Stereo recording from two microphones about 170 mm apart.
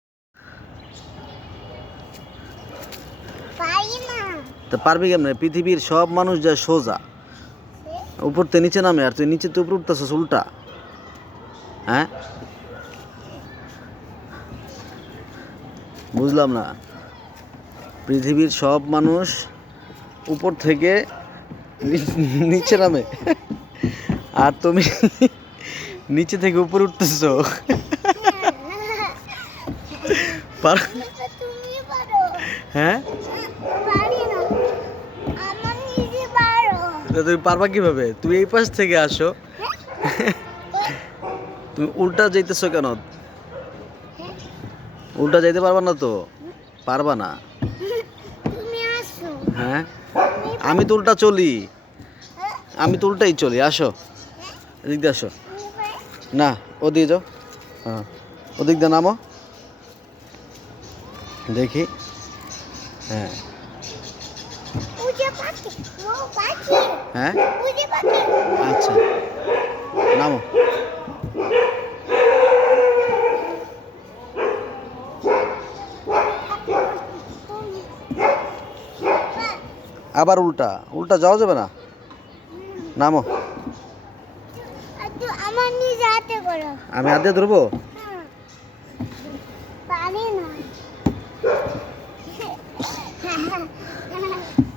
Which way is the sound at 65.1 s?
10° right (ahead or behind).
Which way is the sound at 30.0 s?
Centre (ahead or behind).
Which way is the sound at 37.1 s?
Centre (ahead or behind).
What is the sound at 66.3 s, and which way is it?
Children playing, 15° right (ahead or behind).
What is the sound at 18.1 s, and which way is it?
Speech, 15° right (ahead or behind).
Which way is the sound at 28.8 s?
10° right (ahead or behind).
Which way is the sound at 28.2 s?
Centre (ahead or behind).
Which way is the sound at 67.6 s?
25° right (ahead or behind).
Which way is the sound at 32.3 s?
5° left (ahead or behind).